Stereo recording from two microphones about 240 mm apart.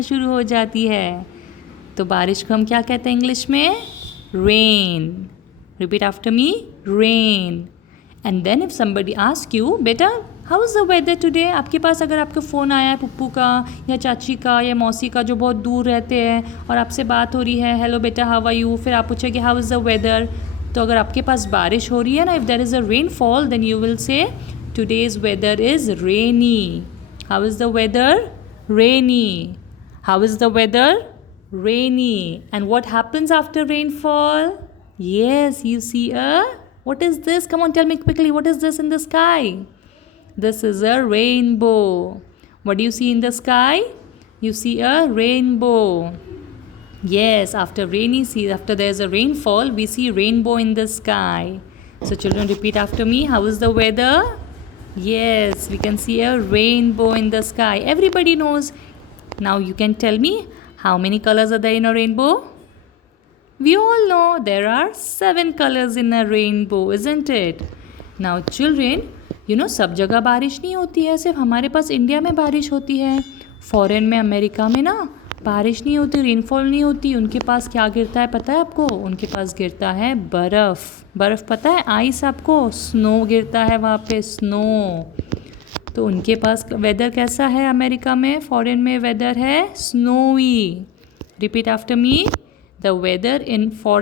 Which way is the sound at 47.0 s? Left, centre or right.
Left.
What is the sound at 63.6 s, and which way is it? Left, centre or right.
Speech, left.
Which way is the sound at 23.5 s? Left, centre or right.
Left.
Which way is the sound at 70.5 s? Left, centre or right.
Left.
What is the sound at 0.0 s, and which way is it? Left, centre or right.
A woman's voice, left.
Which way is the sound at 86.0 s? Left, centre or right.
Left.